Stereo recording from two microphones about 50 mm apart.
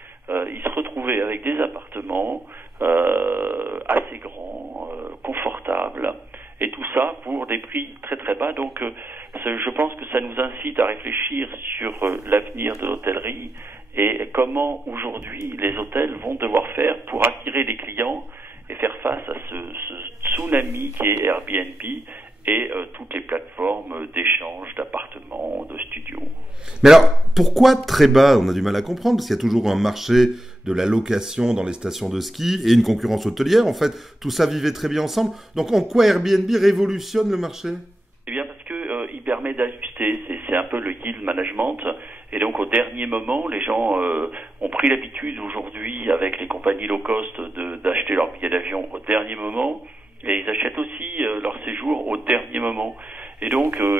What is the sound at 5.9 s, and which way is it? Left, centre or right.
Speech, right.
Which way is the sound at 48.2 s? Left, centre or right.
Right.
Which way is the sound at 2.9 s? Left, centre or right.
Right.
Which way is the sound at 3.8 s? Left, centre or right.
Right.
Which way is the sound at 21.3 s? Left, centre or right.
Right.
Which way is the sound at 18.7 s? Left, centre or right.
Right.